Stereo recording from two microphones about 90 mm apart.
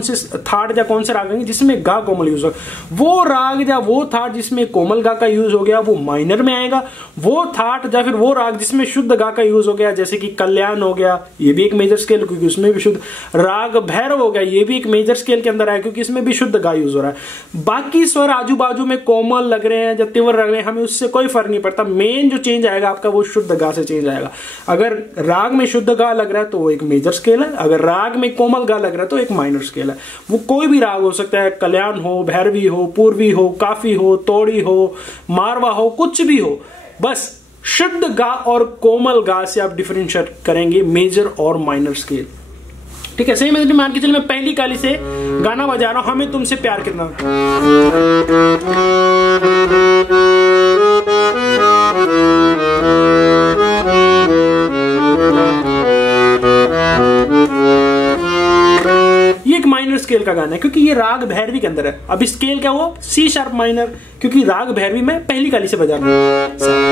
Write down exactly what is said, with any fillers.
That या कौन सा राग आएंगे जिसमें गा कोमल यूज हो, वो राग या वो थाट जिसमें कोमल गा का यूज हो गया वो माइनर में आएगा। वो थाट या फिर वो राग जिसमें शुद्ध गा का यूज हो गया जैसे कि कल्याण हो गया, ये भी एक मेजर स्केल क्योंकि उसमें भी शुद्ध, राग भैरव हो गया ये भी एक मेजर स्केल के अंदर आया क्योंकि इसमें भी शुद्ध गा यूज हो रहा है। बाकी स्वर आजू बाजू में कोमल लग रहे हैं या तीव्र लग रहे हैं हमें उससे कोई फर्क नहीं पड़ता, मेन जो चेंज आएगा आपका वो शुद्ध गा से चेंज आएगा। अगर राग में शुद्ध गा लग रहा है तो वो एक मेजर स्केल है, अगर राग में कोमल गा लग रहा है तो एक माइनर स्केल है। वो कोई भी राग हो सकता है, कल्याण हो, भैरवी हो, पूर्वी हो, काफी हो, तोड़ी हो, मारवा हो, कुछ भी हो, बस शुद्ध गा और कोमल गा से आप डिफरेंशिएट करेंगे मेजर और माइनर स्केल। ठीक है, सही मतलब मान के चलिए मैं पहली काली से गाना बजा रहा हूं, हमें तुमसे प्यार कितना, ये एक माइनर स्केल का गाना है क्योंकि ये राग भैरवी के अंदर है। अब स्केल क्या हुआ, सी शार्प माइनर, क्योंकि राग भैरवी में पहली काली से बजा रहा हूं।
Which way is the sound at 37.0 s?
25° left (ahead or behind).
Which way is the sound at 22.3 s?
20° left (ahead or behind).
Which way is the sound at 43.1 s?
15° left (ahead or behind).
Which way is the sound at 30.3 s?
15° left (ahead or behind).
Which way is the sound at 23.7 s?
15° left (ahead or behind).